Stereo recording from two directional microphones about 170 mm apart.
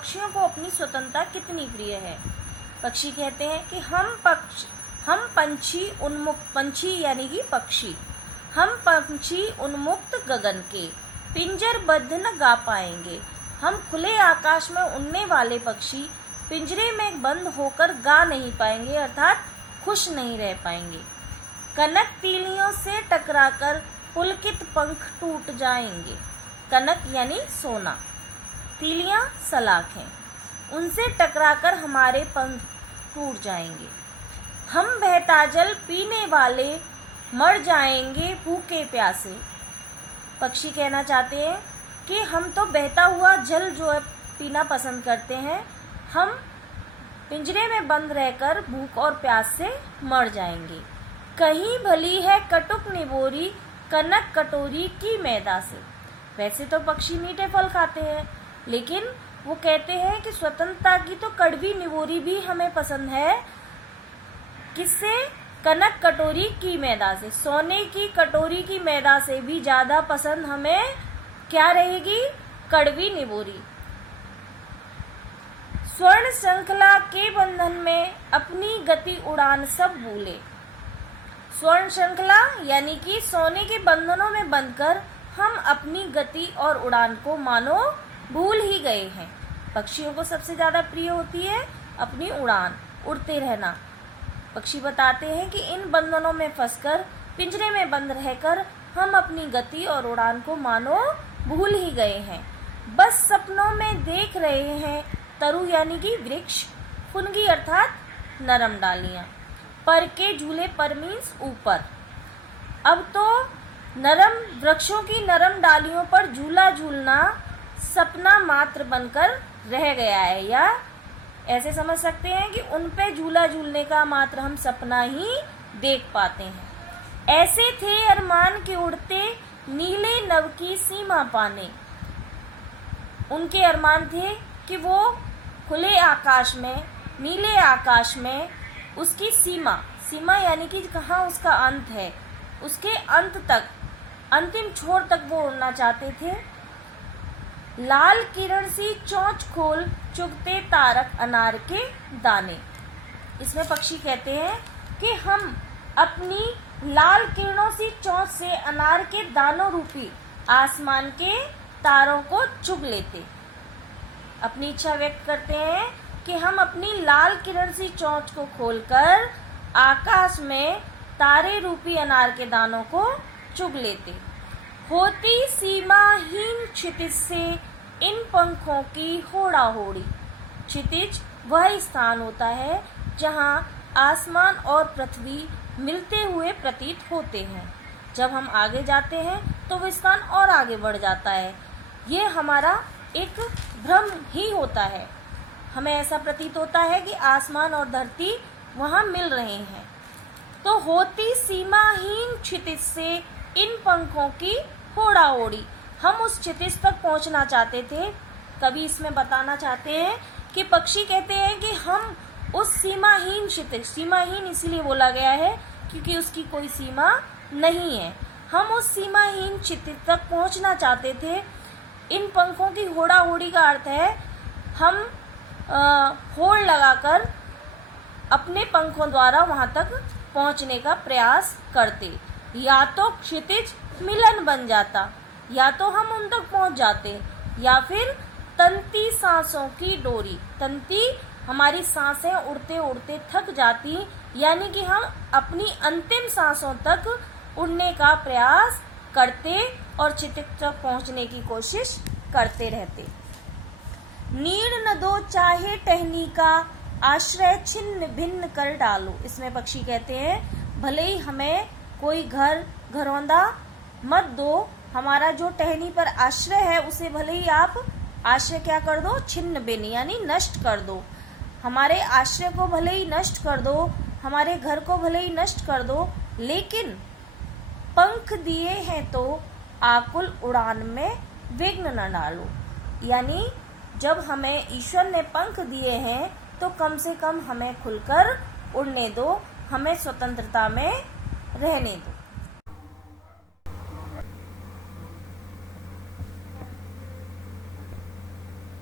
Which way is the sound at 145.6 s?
10° right (ahead or behind).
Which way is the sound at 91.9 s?
10° right (ahead or behind).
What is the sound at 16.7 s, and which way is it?
A woman's voice, 10° right (ahead or behind).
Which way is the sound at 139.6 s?
10° right (ahead or behind).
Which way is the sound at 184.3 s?
15° right (ahead or behind).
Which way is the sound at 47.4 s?
10° right (ahead or behind).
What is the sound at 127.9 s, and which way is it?
A woman's voice, 10° right (ahead or behind).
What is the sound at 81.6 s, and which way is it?
A woman's voice, 10° right (ahead or behind).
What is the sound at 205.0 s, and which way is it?
A woman's voice, 20° right (ahead or behind).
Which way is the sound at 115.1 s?
10° right (ahead or behind).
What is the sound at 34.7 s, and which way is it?
Speech, 10° right (ahead or behind).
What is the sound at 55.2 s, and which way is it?
A woman's voice, 10° right (ahead or behind).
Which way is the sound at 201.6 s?
15° right (ahead or behind).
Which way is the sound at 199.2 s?
20° right (ahead or behind).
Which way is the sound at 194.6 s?
20° right (ahead or behind).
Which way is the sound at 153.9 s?
15° right (ahead or behind).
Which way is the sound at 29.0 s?
15° right (ahead or behind).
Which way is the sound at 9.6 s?
10° right (ahead or behind).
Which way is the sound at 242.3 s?
15° right (ahead or behind).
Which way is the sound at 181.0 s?
10° right (ahead or behind).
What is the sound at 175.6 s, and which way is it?
A woman's voice, 10° right (ahead or behind).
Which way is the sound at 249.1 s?
15° left (ahead or behind).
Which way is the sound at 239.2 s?
10° right (ahead or behind).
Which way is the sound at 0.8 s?
10° right (ahead or behind).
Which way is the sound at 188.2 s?
15° right (ahead or behind).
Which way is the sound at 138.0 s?
15° right (ahead or behind).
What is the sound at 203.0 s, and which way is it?
A woman's voice, 20° right (ahead or behind).